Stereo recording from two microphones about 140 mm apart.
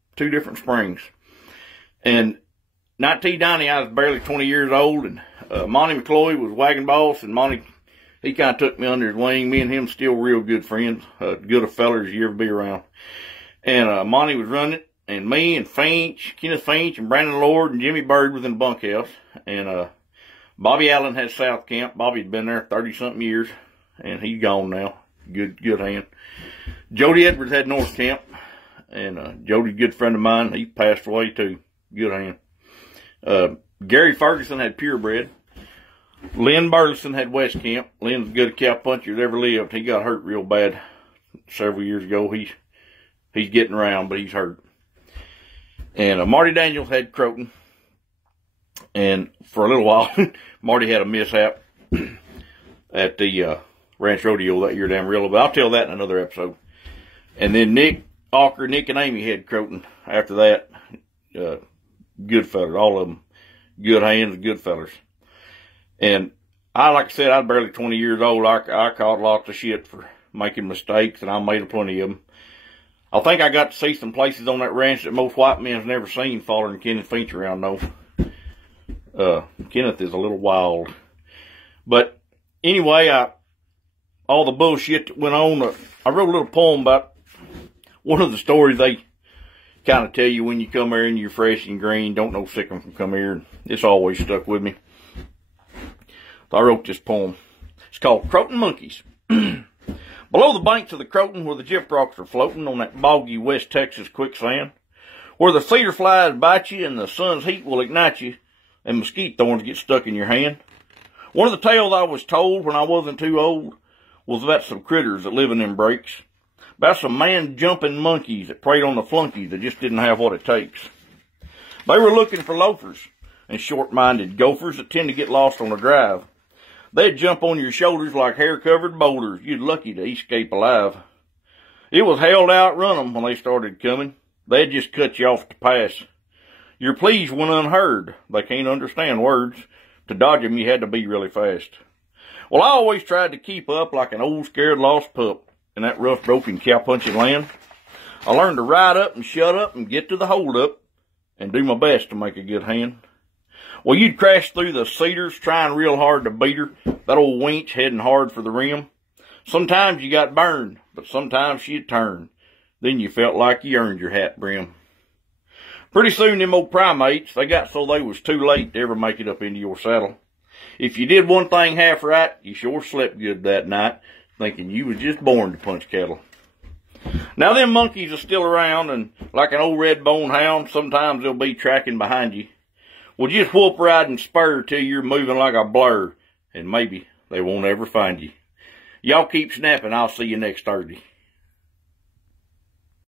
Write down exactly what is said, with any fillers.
two different springs. And nineteen ninety, I was barely twenty years old, and uh, Monty McCloy was wagon boss, and Monty, he kind of took me under his wing. Me and him still real good friends, uh, good a feller as you ever be around. And uh, Monty was running it, and me and Finch, Kenneth Finch, and Brandon Lord, and Jimmy Bird was in the bunkhouse. And uh, Bobby Allen had South Camp. Bobby'd been there thirty-something years, and he's gone now. Good, good hand. Jody Edwards had North Camp, and uh, Jody's a good friend of mine. He passed away too. Good hand. Uh, Gary Ferguson had Purebred. Lynn Burleson had West Camp. Lynn's the good cowpuncher that ever lived. He got hurt real bad several years ago. He's he's getting around, but he's hurt. And uh, Marty Daniels had Croton. And for a little while, Marty had a mishap at the uh, Ranch Rodeo that year down Amarillo, but I'll tell that in another episode. And then Nick Walker, Nick and Amy had Croton after that. Uh, good fellas, all of them. Good hands, good fellas. And I, like I said, I was barely twenty years old. I, I caught lots of shit for making mistakes, and I made plenty of them. I think I got to see some places on that ranch that most white men's never seen following Kenneth Finch around, though. Uh, Kenneth is a little wild. But anyway, I, all the bullshit that went on, uh, I wrote a little poem about one of the stories they kind of tell you when you come here and you're fresh and green, don't know sick 'em from come here. And it's always stuck with me. So I wrote this poem. It's called Croton Monkeys. Below the banks of the Croton, where the gyp rocks are floating on that boggy West Texas quicksand, where the cedar flies bite you and the sun's heat will ignite you and mesquite thorns get stuck in your hand. One of the tales I was told when I wasn't too old was about some critters that live in them breaks, about some man-jumping monkeys that preyed on the flunkies that just didn't have what it takes. They were looking for loafers and short-minded gophers that tend to get lost on the drive. They'd jump on your shoulders like hair-covered boulders. You'd lucky to escape alive. It was hell to outrun them when they started coming. They'd just cut you off to pass. Your pleas went unheard. They can't understand words. To dodge them, you had to be really fast. Well, I always tried to keep up like an old scared lost pup in that rough, broken, cow-punching land. I learned to ride up and shut up and get to the hold-up and do my best to make a good hand. Well, you'd crash through the cedars trying real hard to beat her, that old winch heading hard for the rim. Sometimes you got burned, but sometimes she'd turn. Then you felt like you earned your hat brim. Pretty soon, them old primates, they got so they was too late to ever make it up into your saddle. If you did one thing half right, you sure slept good that night, thinking you was just born to punch cattle. Now, them monkeys are still around, and like an old red bone hound, sometimes they'll be tracking behind you. Well, just whoop, ride, and spur till you're moving like a blur, and maybe they won't ever find you. Y'all keep snapping. I'll see you next Thursday.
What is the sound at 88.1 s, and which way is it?
Speech, 10° left (ahead or behind).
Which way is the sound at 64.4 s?
Centre (ahead or behind).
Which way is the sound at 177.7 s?
10° left (ahead or behind).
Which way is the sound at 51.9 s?
5° left (ahead or behind).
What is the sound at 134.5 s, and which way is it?
Speech, 10° left (ahead or behind).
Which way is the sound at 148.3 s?
10° left (ahead or behind).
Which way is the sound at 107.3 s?
10° left (ahead or behind).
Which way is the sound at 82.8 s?
10° left (ahead or behind).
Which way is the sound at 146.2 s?
10° left (ahead or behind).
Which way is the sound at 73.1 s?
Centre (ahead or behind).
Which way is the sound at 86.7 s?
10° left (ahead or behind).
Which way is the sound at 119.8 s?
5° left (ahead or behind).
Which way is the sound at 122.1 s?
15° left (ahead or behind).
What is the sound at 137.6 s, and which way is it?
Speech, 10° left (ahead or behind).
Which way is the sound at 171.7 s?
10° left (ahead or behind).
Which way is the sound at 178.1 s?
10° right (ahead or behind).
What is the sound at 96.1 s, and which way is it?
Speech, centre (ahead or behind).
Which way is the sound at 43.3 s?
Centre (ahead or behind).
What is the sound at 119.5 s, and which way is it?
Speech, 15° left (ahead or behind).